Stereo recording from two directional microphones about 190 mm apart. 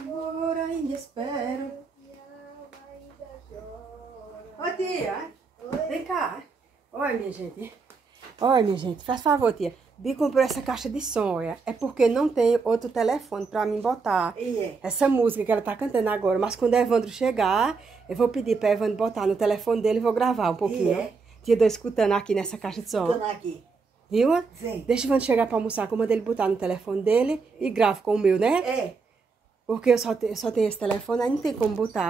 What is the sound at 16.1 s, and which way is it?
Speech, 5° right (ahead or behind).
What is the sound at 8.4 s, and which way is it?
A woman's voice, 25° right (ahead or behind).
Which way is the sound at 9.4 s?
5° right (ahead or behind).